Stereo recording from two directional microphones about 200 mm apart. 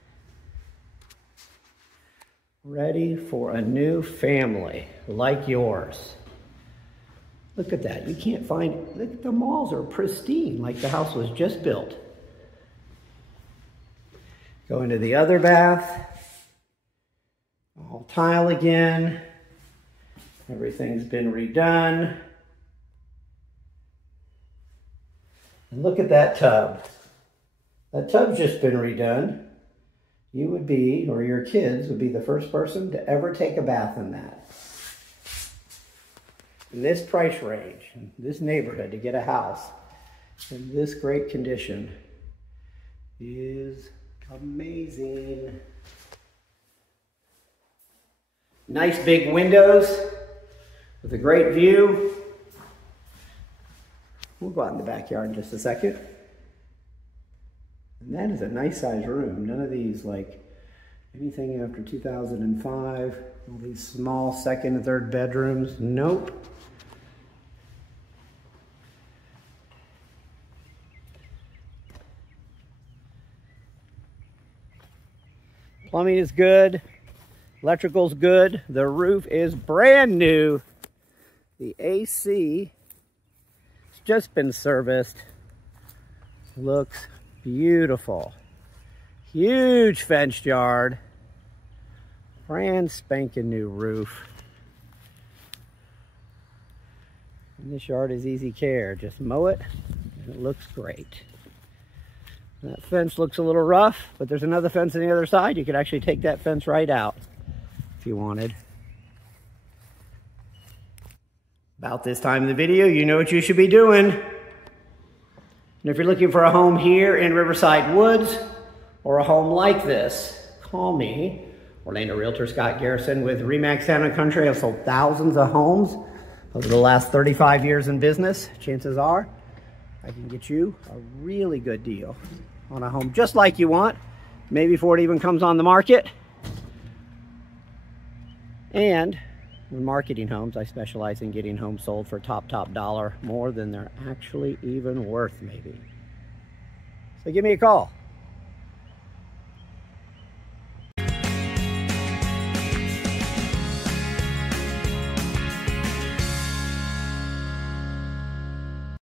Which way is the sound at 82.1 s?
Centre (ahead or behind).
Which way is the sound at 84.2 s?
10° left (ahead or behind).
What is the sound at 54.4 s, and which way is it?
Speech, centre (ahead or behind).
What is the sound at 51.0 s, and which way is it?
Speech, centre (ahead or behind).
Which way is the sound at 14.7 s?
10° left (ahead or behind).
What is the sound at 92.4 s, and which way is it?
Speech, 10° left (ahead or behind).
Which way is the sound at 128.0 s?
Centre (ahead or behind).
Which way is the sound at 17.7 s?
5° left (ahead or behind).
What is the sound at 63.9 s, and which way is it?
Speech, 5° right (ahead or behind).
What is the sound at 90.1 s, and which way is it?
Speech, 15° left (ahead or behind).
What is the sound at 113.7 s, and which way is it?
Speech, centre (ahead or behind).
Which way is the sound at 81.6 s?
15° left (ahead or behind).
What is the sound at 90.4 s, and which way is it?
Speech, 5° left (ahead or behind).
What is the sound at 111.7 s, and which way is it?
Speech, centre (ahead or behind).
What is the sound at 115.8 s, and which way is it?
Speech, centre (ahead or behind).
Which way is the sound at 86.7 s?
5° left (ahead or behind).